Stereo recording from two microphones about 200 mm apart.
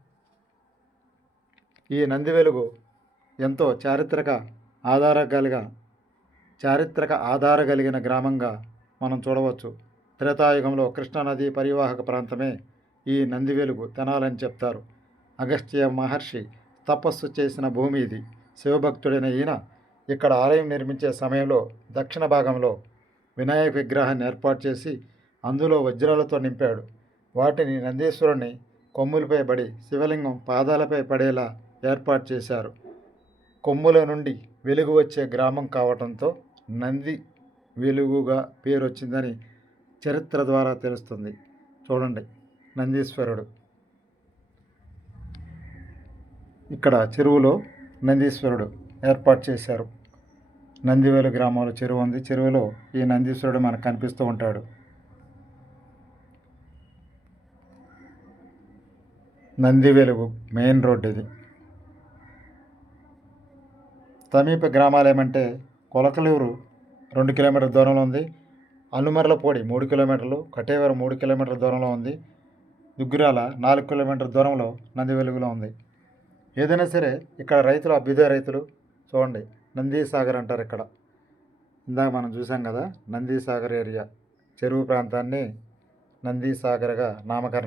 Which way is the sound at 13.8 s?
20° right (ahead or behind).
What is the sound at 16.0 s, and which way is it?
Speech, 20° right (ahead or behind).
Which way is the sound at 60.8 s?
15° right (ahead or behind).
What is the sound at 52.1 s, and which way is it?
Speech, 5° left (ahead or behind).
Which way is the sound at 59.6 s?
10° left (ahead or behind).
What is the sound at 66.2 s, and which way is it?
A man's voice, 15° right (ahead or behind).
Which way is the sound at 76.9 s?
5° left (ahead or behind).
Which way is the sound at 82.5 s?
10° left (ahead or behind).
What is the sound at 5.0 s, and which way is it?
Speech, centre (ahead or behind).